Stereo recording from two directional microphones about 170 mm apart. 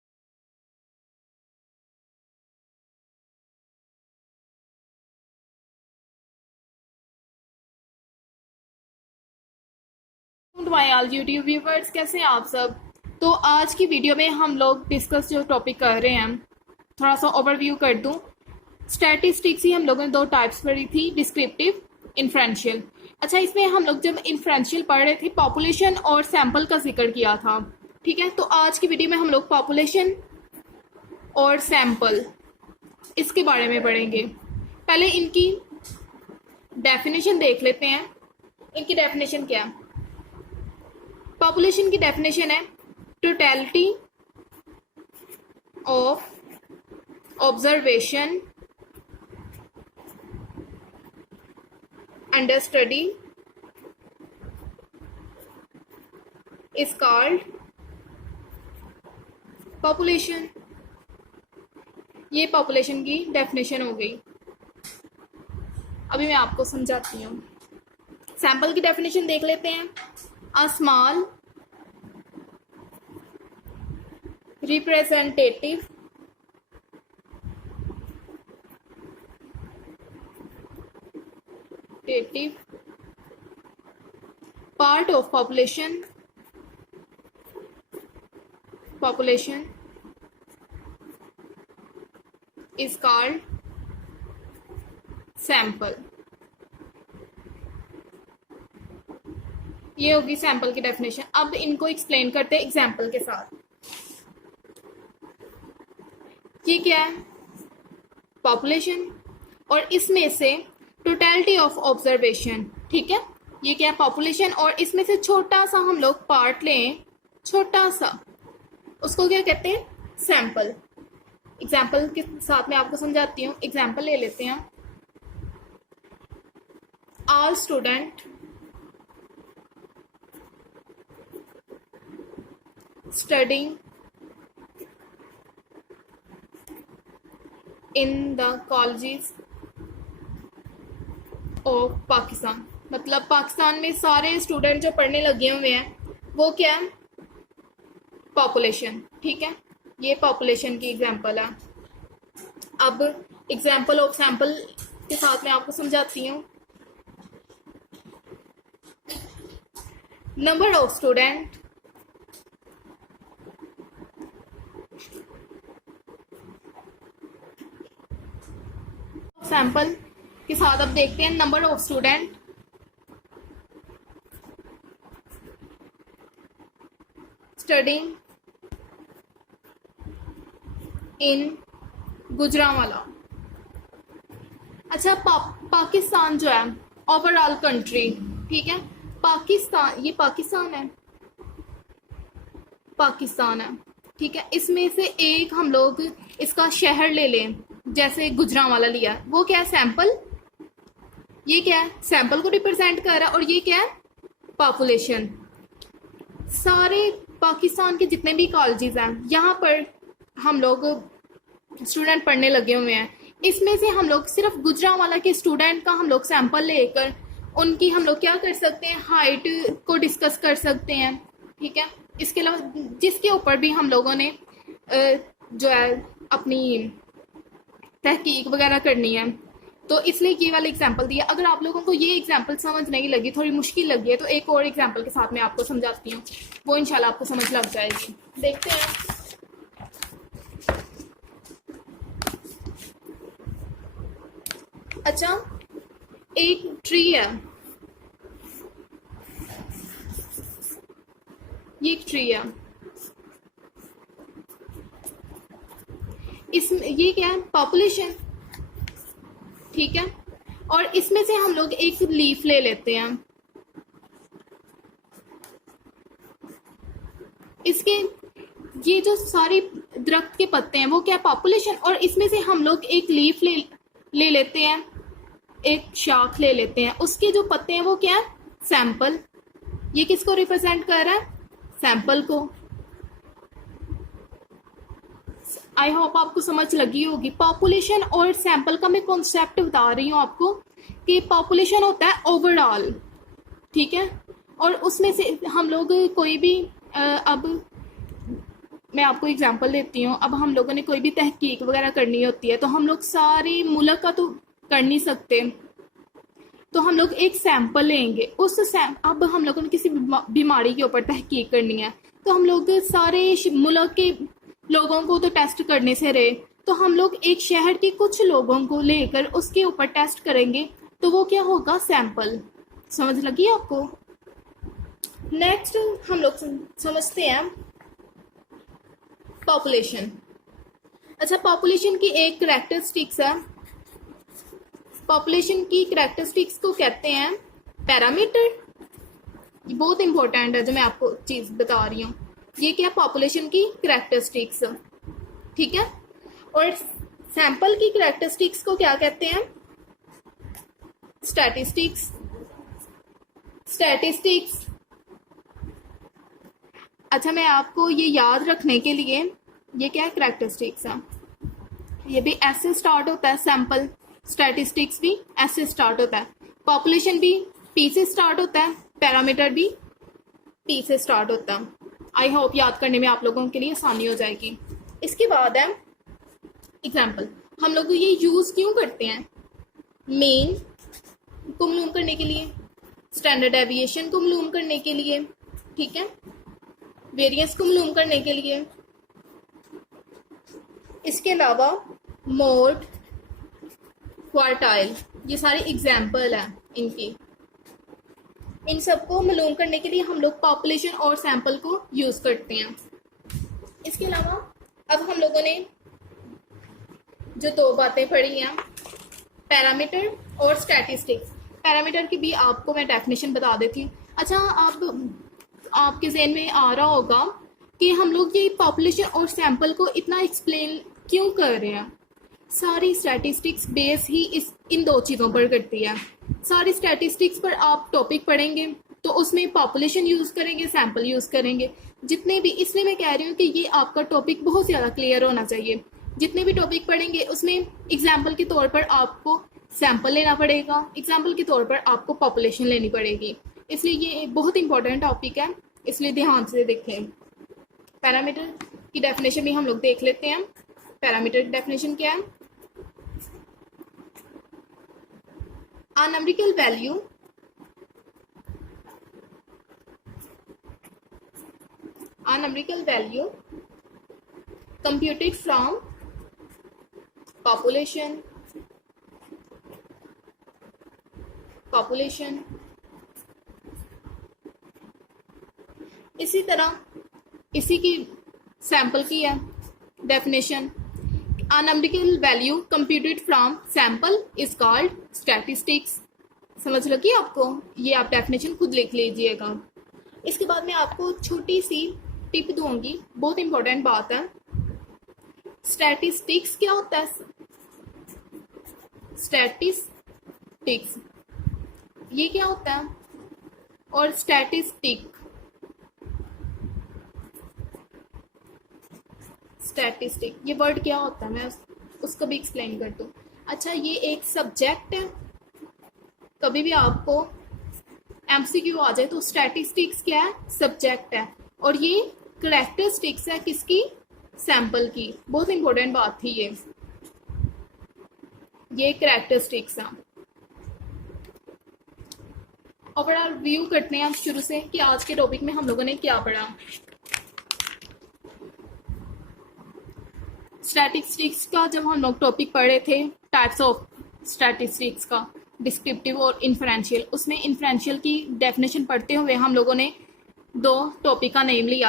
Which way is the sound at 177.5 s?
50° left (ahead or behind).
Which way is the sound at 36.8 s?
45° left (ahead or behind).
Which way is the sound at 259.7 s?
40° left (ahead or behind).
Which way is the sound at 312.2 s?
45° left (ahead or behind).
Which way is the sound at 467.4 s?
45° left (ahead or behind).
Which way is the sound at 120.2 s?
40° left (ahead or behind).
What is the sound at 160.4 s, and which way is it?
A woman's voice, 45° left (ahead or behind).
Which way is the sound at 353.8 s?
40° left (ahead or behind).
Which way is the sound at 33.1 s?
40° left (ahead or behind).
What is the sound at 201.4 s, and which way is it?
A woman's voice, 50° left (ahead or behind).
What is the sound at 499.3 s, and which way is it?
A woman's voice, 55° left (ahead or behind).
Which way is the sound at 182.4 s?
55° left (ahead or behind).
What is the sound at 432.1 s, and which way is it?
A woman's voice, 55° left (ahead or behind).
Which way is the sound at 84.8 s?
45° left (ahead or behind).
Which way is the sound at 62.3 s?
35° left (ahead or behind).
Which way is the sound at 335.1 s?
55° left (ahead or behind).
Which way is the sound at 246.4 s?
50° left (ahead or behind).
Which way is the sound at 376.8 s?
50° left (ahead or behind).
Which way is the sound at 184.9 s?
50° left (ahead or behind).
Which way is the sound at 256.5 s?
45° left (ahead or behind).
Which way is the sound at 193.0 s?
55° left (ahead or behind).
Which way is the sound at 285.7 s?
40° left (ahead or behind).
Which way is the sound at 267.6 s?
45° left (ahead or behind).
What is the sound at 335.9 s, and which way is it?
A woman's voice, 55° left (ahead or behind).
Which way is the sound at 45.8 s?
45° left (ahead or behind).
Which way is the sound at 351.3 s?
50° left (ahead or behind).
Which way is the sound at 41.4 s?
45° left (ahead or behind).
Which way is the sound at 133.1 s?
50° left (ahead or behind).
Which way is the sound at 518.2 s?
45° left (ahead or behind).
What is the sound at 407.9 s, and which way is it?
A child's voice, 55° left (ahead or behind).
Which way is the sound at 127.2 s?
50° left (ahead or behind).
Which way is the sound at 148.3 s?
45° left (ahead or behind).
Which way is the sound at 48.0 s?
45° left (ahead or behind).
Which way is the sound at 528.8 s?
45° left (ahead or behind).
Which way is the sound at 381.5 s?
50° left (ahead or behind).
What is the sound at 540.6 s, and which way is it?
A woman's voice, 40° left (ahead or behind).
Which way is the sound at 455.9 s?
50° left (ahead or behind).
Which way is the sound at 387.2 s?
45° left (ahead or behind).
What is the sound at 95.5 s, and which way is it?
Speech, 45° left (ahead or behind).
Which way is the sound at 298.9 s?
40° left (ahead or behind).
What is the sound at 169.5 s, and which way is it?
A woman's voice, 40° left (ahead or behind).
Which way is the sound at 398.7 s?
50° left (ahead or behind).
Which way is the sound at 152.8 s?
50° left (ahead or behind).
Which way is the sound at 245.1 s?
45° left (ahead or behind).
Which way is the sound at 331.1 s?
50° left (ahead or behind).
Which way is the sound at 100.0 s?
40° left (ahead or behind).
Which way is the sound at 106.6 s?
45° left (ahead or behind).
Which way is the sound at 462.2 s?
45° left (ahead or behind).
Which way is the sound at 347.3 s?
45° left (ahead or behind).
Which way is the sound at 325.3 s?
45° left (ahead or behind).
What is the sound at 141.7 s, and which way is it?
A woman's voice, 50° left (ahead or behind).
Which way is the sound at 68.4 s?
35° left (ahead or behind).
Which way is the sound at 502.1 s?
50° left (ahead or behind).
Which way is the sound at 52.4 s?
40° left (ahead or behind).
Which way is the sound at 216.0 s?
50° left (ahead or behind).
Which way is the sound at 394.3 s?
50° left (ahead or behind).